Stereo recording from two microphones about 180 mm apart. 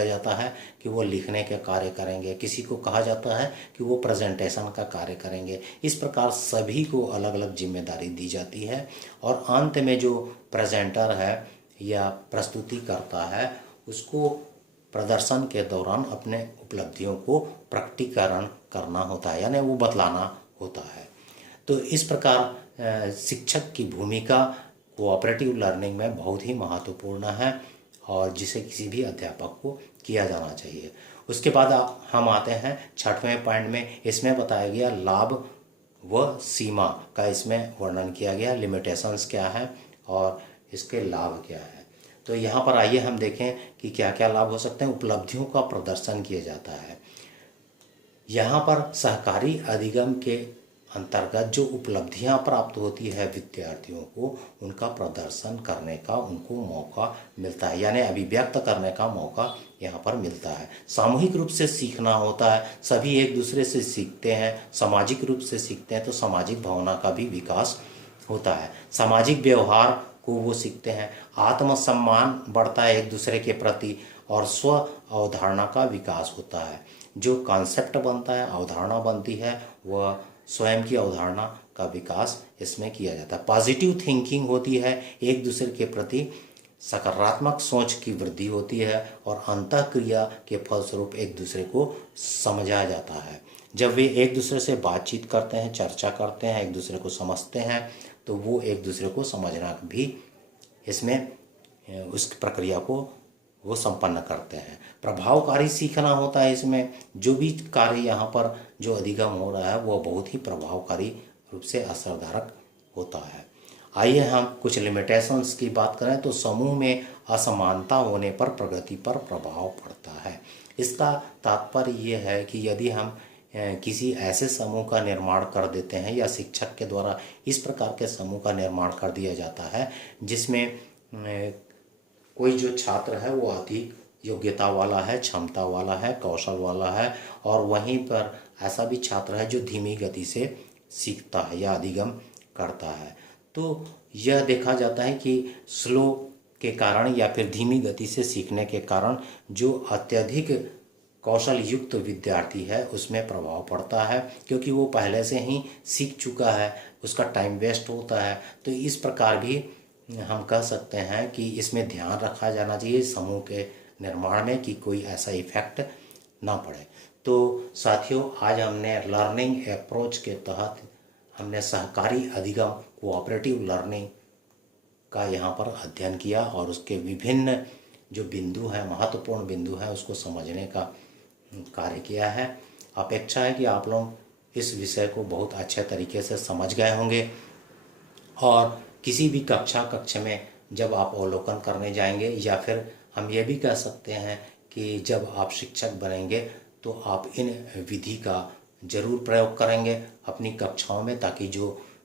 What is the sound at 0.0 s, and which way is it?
Speech, 50° right (ahead or behind).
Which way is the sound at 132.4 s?
55° right (ahead or behind).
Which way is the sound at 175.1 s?
50° right (ahead or behind).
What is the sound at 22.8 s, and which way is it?
Speech, 50° right (ahead or behind).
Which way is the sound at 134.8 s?
50° right (ahead or behind).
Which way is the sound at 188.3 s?
45° right (ahead or behind).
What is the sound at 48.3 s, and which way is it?
Speech, 50° right (ahead or behind).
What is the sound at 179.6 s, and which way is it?
Speech, 55° right (ahead or behind).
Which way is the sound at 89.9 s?
50° right (ahead or behind).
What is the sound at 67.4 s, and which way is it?
Speech, 45° right (ahead or behind).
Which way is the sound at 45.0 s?
50° right (ahead or behind).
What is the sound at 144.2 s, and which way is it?
Speech, 50° right (ahead or behind).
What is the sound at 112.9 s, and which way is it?
Speech, 40° right (ahead or behind).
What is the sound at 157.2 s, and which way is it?
Speech, 50° right (ahead or behind).